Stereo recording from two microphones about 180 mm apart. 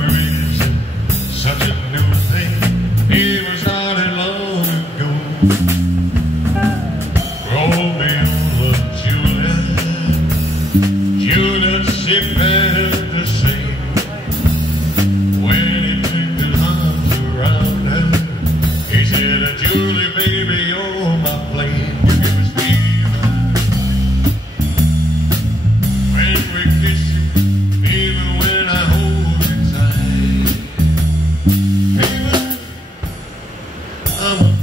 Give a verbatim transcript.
Such a new thing, it was started long ago. Romeo and Juliet, Juliet, she felt the same. When he took his arms around her, he said, Julie, baby, you're my flame. You give us fever. When we kiss you, even when I hold you tight. I'm a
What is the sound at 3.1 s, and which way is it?
Music, 35° left (ahead or behind).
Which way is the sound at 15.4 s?
25° left (ahead or behind).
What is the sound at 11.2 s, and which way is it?
Music, 30° left (ahead or behind).